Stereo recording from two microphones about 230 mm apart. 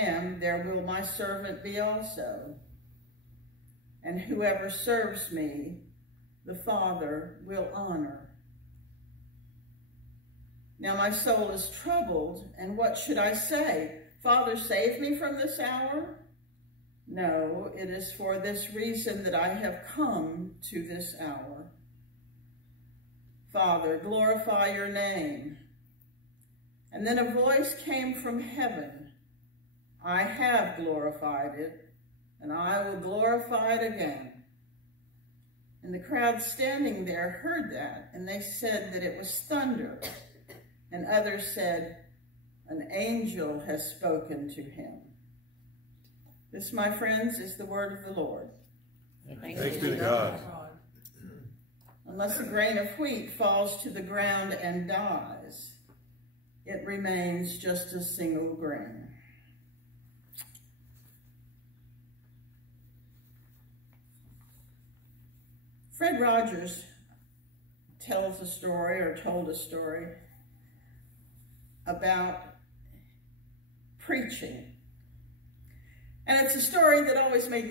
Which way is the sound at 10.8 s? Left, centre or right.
Right.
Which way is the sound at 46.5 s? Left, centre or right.
Right.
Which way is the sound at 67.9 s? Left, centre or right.
Right.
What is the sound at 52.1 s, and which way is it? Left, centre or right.
Speech, right.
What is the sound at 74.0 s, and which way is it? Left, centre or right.
A man's voice, right.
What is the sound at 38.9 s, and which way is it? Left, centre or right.
A woman's voice, right.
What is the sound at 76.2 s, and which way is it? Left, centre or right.
Speech, right.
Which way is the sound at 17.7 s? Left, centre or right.
Right.